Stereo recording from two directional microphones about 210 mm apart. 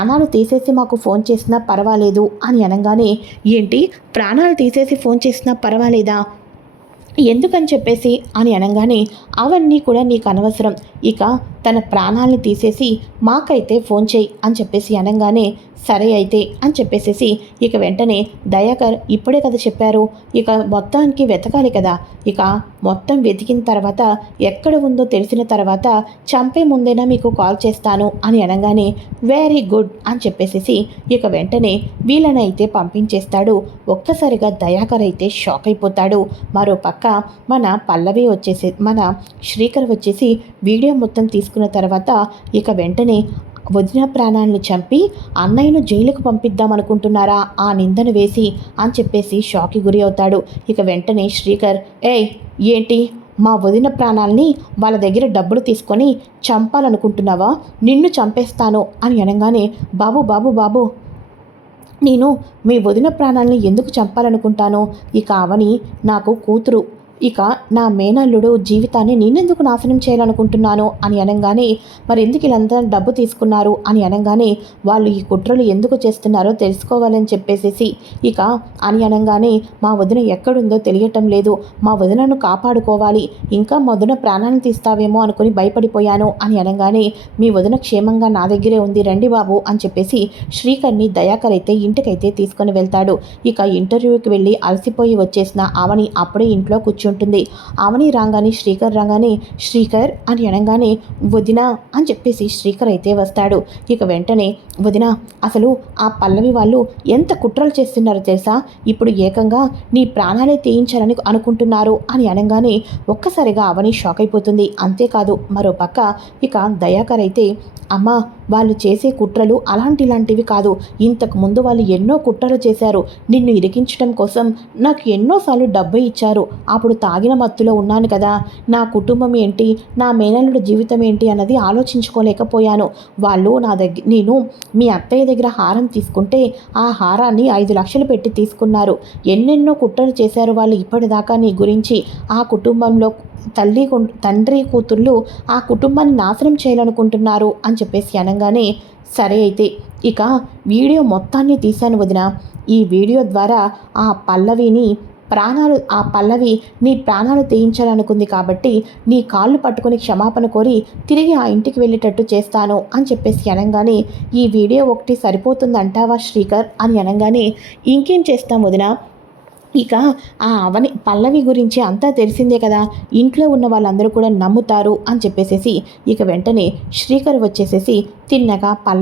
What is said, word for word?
ప్రాణాలు తీసేసి మాకు ఫోన్ చేసినా పర్వాలేదు అని అనగానే, ఏంటి ప్రాణాలు తీసేసి ఫోన్ చేసినా పర్వాలేదా, ఎందుకని చెప్పేసి అని అనగానే, అవన్నీ కూడా నీకు అనవసరం, ఇక తన ప్రాణాలని తీసేసి మాకైతే ఫోన్ చేయి అని చెప్పేసి అనగానే, సరే అయితే అని చెప్పేసేసి ఇక వెంటనే దయాకర్ ఇప్పుడే కదా చెప్పారు, ఇక మొత్తానికి వెతకాలి కదా, ఇక మొత్తం వెతికిన తర్వాత ఎక్కడ ఉందో తెలిసిన తర్వాత చంపే ముందైనా మీకు కాల్ చేస్తాను అని అనగానే, వెరీ గుడ్ అని చెప్పేసేసి ఇక వెంటనే వీళ్ళనైతే పంపించేస్తాడు. ఒక్కసారిగా దయాకర్ అయితే షాక్ అయిపోతాడు. మరో పక్క మన పల్లవి వచ్చేసి మన శ్రీకర్ వచ్చేసి వీడియో మొత్తం తీసుకున్న తర్వాత ఇక వెంటనే వదిన ప్రాణాలను చంపి అన్నయ్యను జైలుకు పంపిద్దామనుకుంటున్నారా ఆ నిందను వేసి అని చెప్పేసి షాక్కి గురి అవుతాడు. ఇక వెంటనే శ్రీకర్, ఏయ్ ఏంటి మా వదిన ప్రాణాలని వాళ్ళ దగ్గర డబ్బులు తీసుకొని చంపాలనుకుంటున్నావా, నిన్ను చంపేస్తాను అని అనగానే, బాబు బాబు బాబు నేను మీ వదిన ప్రాణాలని ఎందుకు చంపాలనుకుంటాను, ఇక అవని నాకు కూతురు, ఇక నా మేనల్లుడు జీవితాన్ని నేనెందుకు నాశనం చేయాలనుకుంటున్నాను అని అనగానే, మరి ఎందుకు వీళ్ళంతా డబ్బు తీసుకున్నారు అని అనగానే, వాళ్ళు ఈ కుట్రలు ఎందుకు చేస్తున్నారో తెలుసుకోవాలని చెప్పేసేసి ఇక అని అనగానే, మా వదిన ఎక్కడుందో తెలియటం లేదు, మా వదినను కాపాడుకోవాలి, ఇంకా మా వదిన ప్రాణాలను తీస్తావేమో అనుకుని భయపడిపోయాను అని అనగానే, మీ వదిన క్షేమంగా నా దగ్గరే ఉంది రండి బాబు అని చెప్పేసి శ్రీకర్ని దయాకర్ అయితే ఇంటికైతే తీసుకొని వెళ్తాడు. ఇక ఇంటర్వ్యూకి వెళ్ళి అలసిపోయి వచ్చేసిన అవని అప్పుడే ఇంట్లో కూర్చో ఉంటుంది. అవని రాగానే శ్రీకర్ రాగానే, శ్రీకర్ అని అనగానే, వదిన అని చెప్పేసి శ్రీకర్ అయితే వస్తాడు. ఇక వెంటనే, వదిన అసలు ఆ పల్లవి వాళ్ళు ఎంత కుట్రలు చేస్తున్నారో తెలుసా, ఇప్పుడు ఏకంగా నీ ప్రాణాలే తీయించాలని అనుకుంటున్నారు అని అనగానే ఒక్కసారిగా అవని షాక్ అయిపోతుంది. అంతేకాదు మరో పక్క ఇక దయాకర్ అయితే, అమ్మ వాళ్ళు చేసే కుట్రలు అలాంటి ఇలాంటివి కాదు, ఇంతకు ముందు వాళ్ళు ఎన్నో కుట్రలు చేశారు, నిన్ను ఇరికించడం కోసం నాకు ఎన్నోసార్లు డబ్బు ఇచ్చారు, అప్పుడు తాగిన మత్తులో ఉన్నాను కదా, నా కుటుంబం ఏంటి నా మేనల్లుడి జీవితం ఏంటి అన్నది ఆలోచించుకోలేకపోయాను, వాళ్ళు నా దగ్గర నేను మీ అత్తయ్య దగ్గర హారం తీసుకుంటే ఆ హారాన్ని ఐదు లక్షలు పెట్టి తీసుకున్నారు, ఎన్నెన్నో కుట్రలు చేశారు వాళ్ళు ఇప్పటిదాకా నీ గురించి, ఆ కుటుంబంలో తల్లి తండ్రి కూతుర్లు ఆ కుటుంబాన్ని నాశనం చేయాలనుకుంటున్నారు అని చెప్పేసి అనగానే, సరే అయితే ఇక వీడియో మొత్తాన్ని తీశాను వదిన, ఈ వీడియో ద్వారా ఆ పల్లవిని ప్రాణాలు ఆ పల్లవి నీ ప్రాణాలు తీయించాలనుకుంది కాబట్టి నీ కాళ్ళు పట్టుకొని క్షమాపణ కోరి తిరిగి ఆ ఇంటికి వెళ్ళేటట్టు చేస్తాను అని చెప్పేసి అనగానే, ఈ వీడియో ఒకటి సరిపోతుందంటావా శ్రీకర్ అని అనగానే, ఇంకేం చేస్తాం వదిన, ఇక ఆ అవని పల్లవి గురించి అంతా తెలిసిందే కదా, ఇంట్లో ఉన్న వాళ్ళందరూ కూడా నమ్ముతారు అని చెప్పేసేసి ఇక వెంటనే శ్రీకర్ వచ్చేసేసి తిన్నగా పల్లవి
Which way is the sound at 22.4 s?
30° right (ahead or behind).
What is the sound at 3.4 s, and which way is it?
A woman's voice, 40° right (ahead or behind).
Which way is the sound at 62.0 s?
25° right (ahead or behind).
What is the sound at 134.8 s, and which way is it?
A woman's voice, 25° right (ahead or behind).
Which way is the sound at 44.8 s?
25° right (ahead or behind).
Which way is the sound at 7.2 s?
25° right (ahead or behind).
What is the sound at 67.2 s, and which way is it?
Speech, 25° right (ahead or behind).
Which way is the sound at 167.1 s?
35° right (ahead or behind).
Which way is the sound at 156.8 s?
25° right (ahead or behind).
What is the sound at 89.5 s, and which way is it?
A woman's voice, 25° right (ahead or behind).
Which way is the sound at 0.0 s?
25° right (ahead or behind).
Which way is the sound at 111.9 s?
25° right (ahead or behind).